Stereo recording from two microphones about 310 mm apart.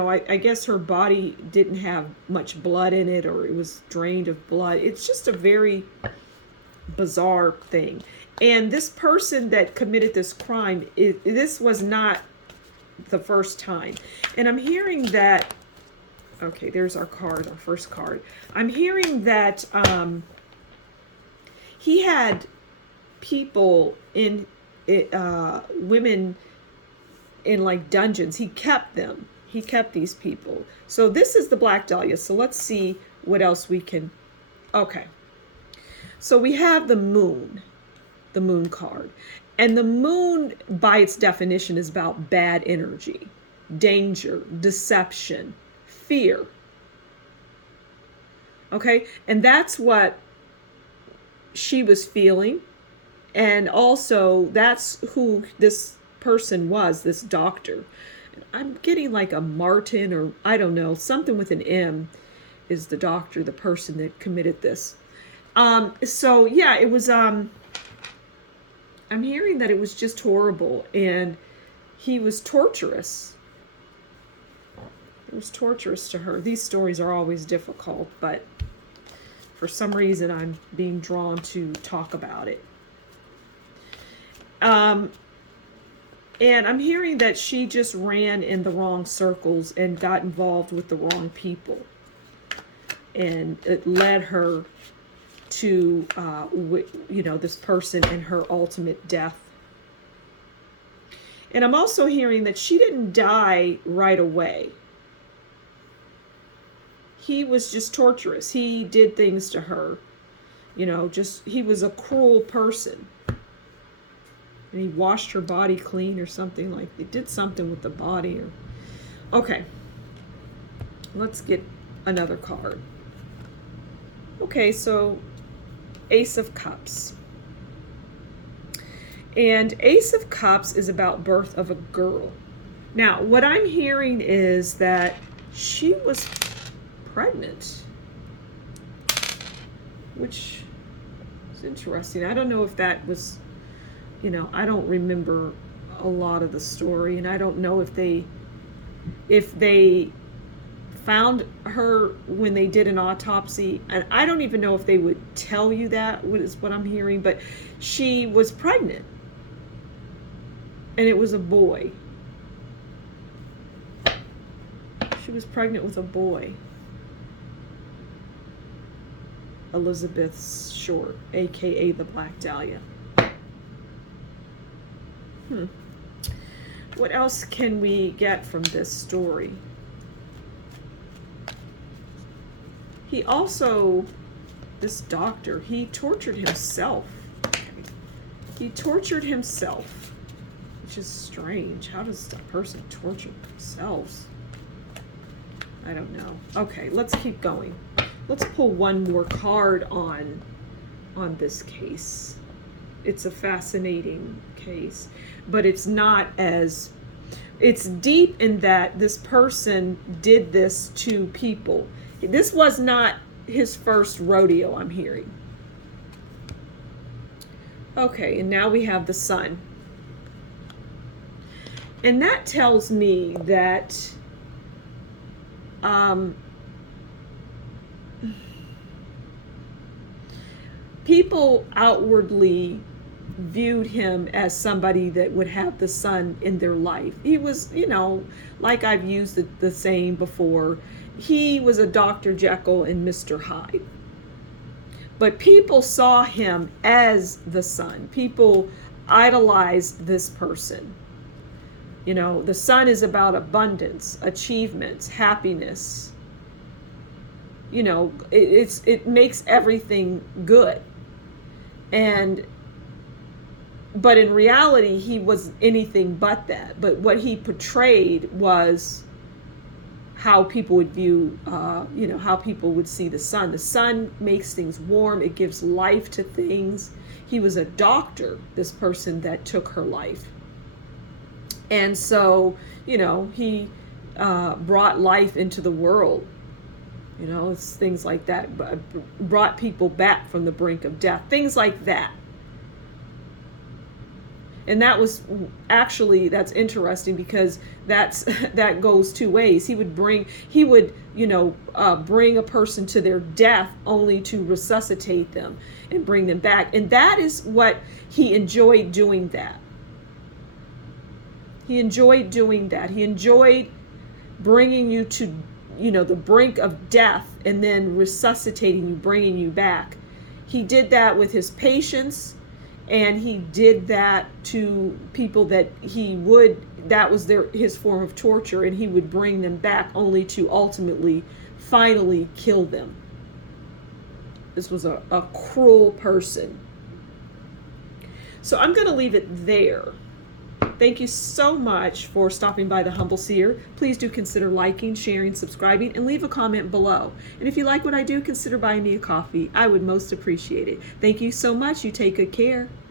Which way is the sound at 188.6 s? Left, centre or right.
Right.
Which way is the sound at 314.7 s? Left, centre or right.
Right.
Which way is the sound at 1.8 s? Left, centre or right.
Right.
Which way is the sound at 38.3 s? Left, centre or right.
Right.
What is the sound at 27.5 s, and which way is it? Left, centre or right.
Speech, right.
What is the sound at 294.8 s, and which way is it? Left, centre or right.
Speech, right.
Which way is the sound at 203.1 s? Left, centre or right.
Right.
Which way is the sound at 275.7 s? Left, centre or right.
Right.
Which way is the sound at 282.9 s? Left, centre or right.
Right.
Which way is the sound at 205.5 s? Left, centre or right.
Right.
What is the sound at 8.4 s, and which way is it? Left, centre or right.
Speech, right.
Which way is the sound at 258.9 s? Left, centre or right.
Right.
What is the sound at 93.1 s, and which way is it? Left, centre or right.
Speech, right.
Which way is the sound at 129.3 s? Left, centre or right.
Right.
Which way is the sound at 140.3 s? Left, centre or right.
Right.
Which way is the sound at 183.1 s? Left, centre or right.
Right.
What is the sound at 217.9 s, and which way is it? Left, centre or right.
A woman's voice, right.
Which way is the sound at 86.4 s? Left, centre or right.
Right.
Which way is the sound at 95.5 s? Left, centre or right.
Right.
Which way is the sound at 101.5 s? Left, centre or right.
Right.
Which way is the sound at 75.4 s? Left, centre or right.
Right.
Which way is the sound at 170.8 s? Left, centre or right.
Right.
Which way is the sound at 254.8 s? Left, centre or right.
Right.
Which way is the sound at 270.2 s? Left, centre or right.
Right.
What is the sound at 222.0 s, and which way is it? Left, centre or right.
A woman's voice, right.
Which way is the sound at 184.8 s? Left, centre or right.
Right.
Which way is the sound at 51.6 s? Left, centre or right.
Right.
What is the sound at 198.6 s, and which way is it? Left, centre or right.
Speech, right.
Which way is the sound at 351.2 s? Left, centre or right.
Right.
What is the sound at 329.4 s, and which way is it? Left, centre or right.
Speech, right.